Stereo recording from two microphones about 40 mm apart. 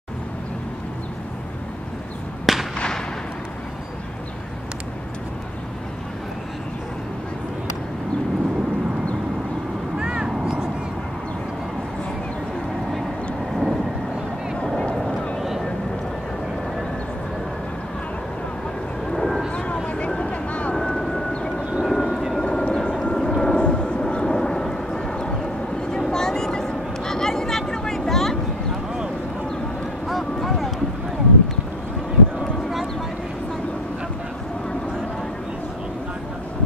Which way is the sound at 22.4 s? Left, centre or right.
Centre.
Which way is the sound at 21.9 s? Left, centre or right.
Centre.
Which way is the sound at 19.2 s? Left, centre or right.
Centre.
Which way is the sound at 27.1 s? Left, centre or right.
Centre.